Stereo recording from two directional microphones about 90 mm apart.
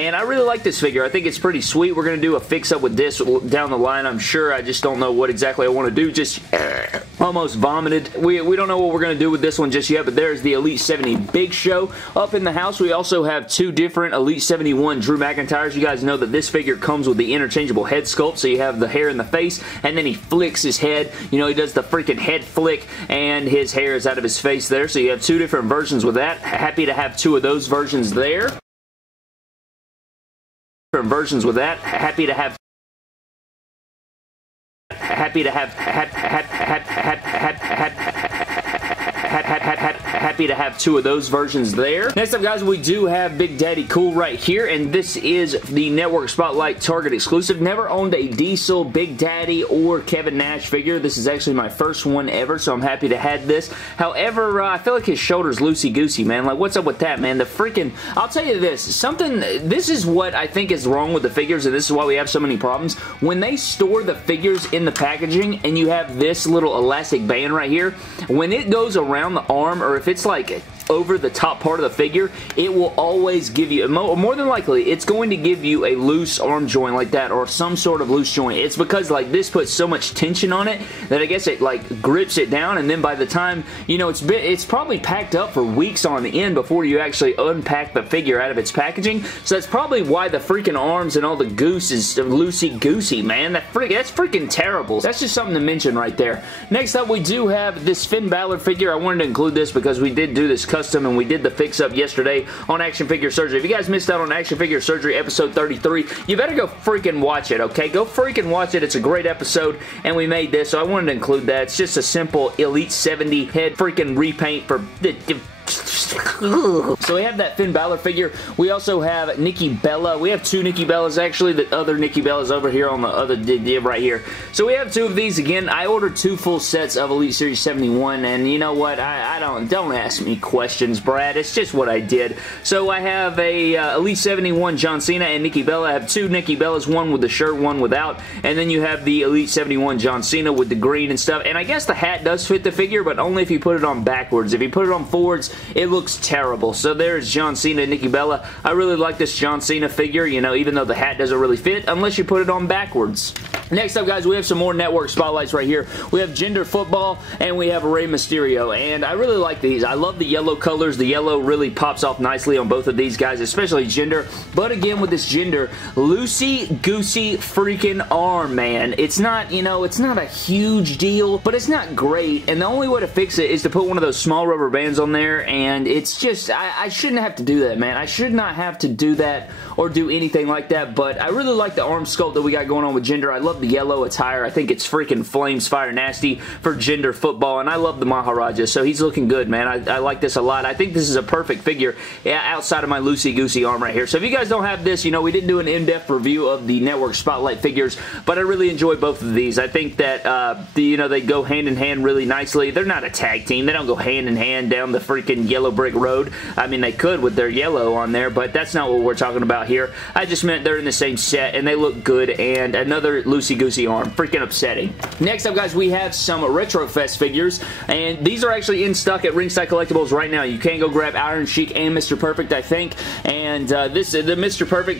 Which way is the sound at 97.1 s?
45° left (ahead or behind).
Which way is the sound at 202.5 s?
Centre (ahead or behind).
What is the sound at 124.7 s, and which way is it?
Speech, centre (ahead or behind).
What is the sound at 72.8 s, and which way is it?
Speech, 45° left (ahead or behind).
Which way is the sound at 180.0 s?
45° left (ahead or behind).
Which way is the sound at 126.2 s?
40° left (ahead or behind).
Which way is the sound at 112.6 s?
5° right (ahead or behind).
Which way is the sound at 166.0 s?
10° left (ahead or behind).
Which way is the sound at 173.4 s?
5° left (ahead or behind).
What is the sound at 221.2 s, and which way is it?
Speech, 25° left (ahead or behind).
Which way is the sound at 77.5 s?
35° left (ahead or behind).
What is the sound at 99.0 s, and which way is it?
Speech, 5° left (ahead or behind).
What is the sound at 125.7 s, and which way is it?
Speech, 10° left (ahead or behind).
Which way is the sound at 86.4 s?
Centre (ahead or behind).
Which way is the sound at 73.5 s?
20° left (ahead or behind).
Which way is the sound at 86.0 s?
10° left (ahead or behind).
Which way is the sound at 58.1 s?
40° left (ahead or behind).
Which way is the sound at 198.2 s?
Centre (ahead or behind).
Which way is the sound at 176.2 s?
45° left (ahead or behind).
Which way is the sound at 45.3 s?
5° right (ahead or behind).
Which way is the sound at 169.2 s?
35° left (ahead or behind).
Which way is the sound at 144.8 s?
40° left (ahead or behind).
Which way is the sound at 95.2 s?
50° left (ahead or behind).